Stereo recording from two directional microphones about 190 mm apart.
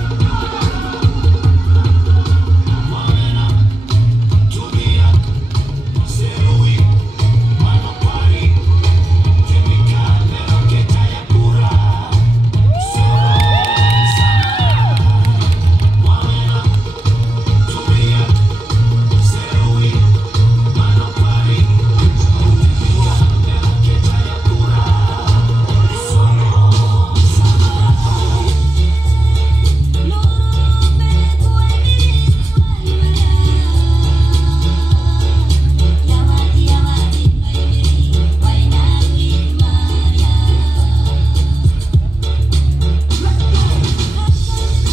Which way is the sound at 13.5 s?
30° left (ahead or behind).